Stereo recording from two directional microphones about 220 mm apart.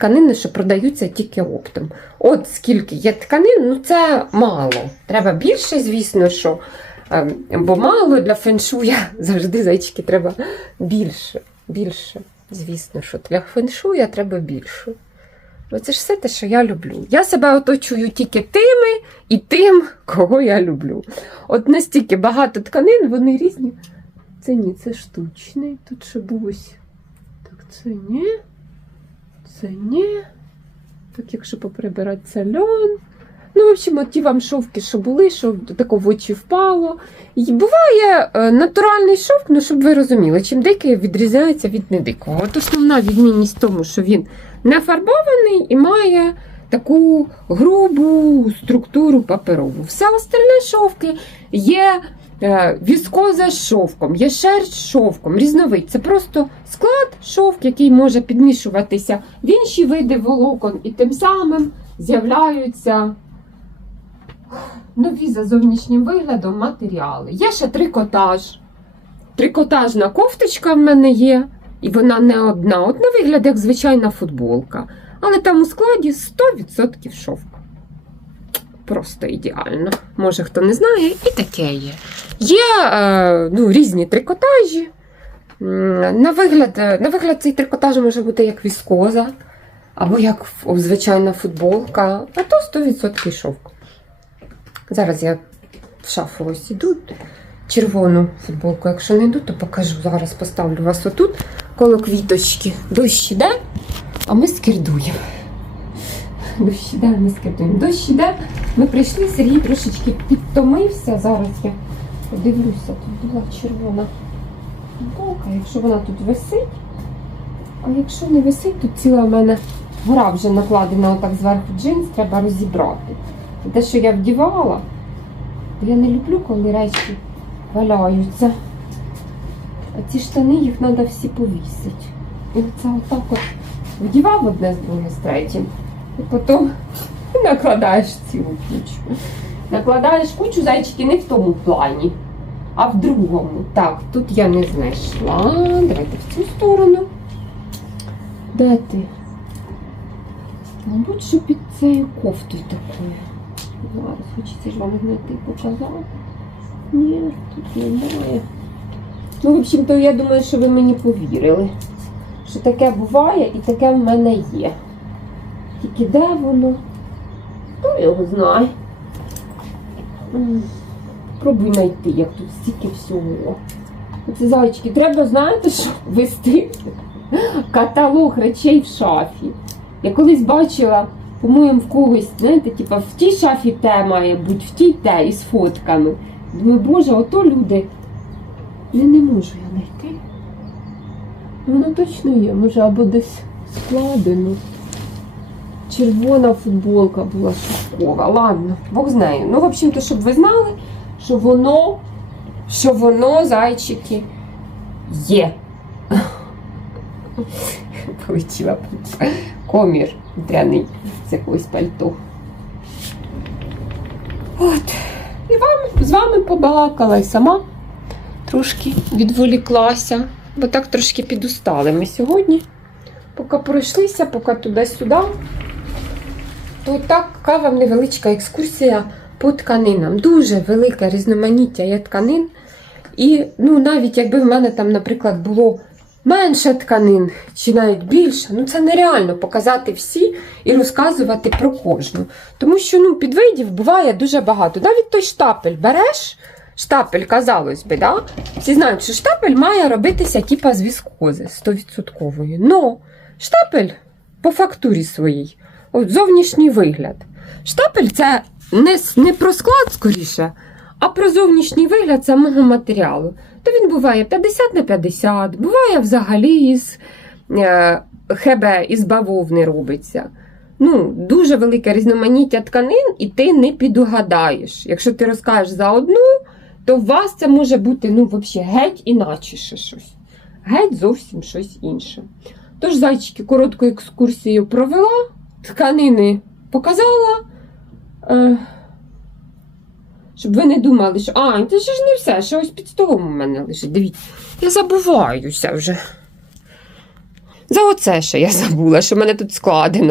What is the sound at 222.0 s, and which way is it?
A woman's voice, 15° right (ahead or behind).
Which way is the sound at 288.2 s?
50° right (ahead or behind).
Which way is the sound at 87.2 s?
15° right (ahead or behind).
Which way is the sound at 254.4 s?
15° right (ahead or behind).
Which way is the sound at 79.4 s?
Centre (ahead or behind).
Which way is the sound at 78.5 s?
Centre (ahead or behind).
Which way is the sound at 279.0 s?
25° left (ahead or behind).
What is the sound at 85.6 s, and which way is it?
A woman's voice, 5° right (ahead or behind).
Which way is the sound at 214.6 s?
5° left (ahead or behind).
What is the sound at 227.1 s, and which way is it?
A woman's voice, 15° right (ahead or behind).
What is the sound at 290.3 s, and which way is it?
Speech, centre (ahead or behind).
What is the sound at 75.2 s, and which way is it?
A woman's voice, centre (ahead or behind).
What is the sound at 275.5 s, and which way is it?
Speech, 5° right (ahead or behind).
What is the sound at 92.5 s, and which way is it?
Speech, 5° right (ahead or behind).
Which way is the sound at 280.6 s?
5° left (ahead or behind).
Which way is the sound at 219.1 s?
5° right (ahead or behind).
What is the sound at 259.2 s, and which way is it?
Speech, 5° right (ahead or behind).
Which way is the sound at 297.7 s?
Centre (ahead or behind).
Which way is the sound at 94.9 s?
10° right (ahead or behind).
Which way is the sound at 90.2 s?
10° right (ahead or behind).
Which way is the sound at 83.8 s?
15° right (ahead or behind).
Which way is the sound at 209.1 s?
Centre (ahead or behind).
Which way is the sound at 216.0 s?
5° right (ahead or behind).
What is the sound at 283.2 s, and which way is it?
Speech, centre (ahead or behind).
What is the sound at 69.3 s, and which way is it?
A woman's voice, 5° right (ahead or behind).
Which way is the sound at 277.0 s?
Centre (ahead or behind).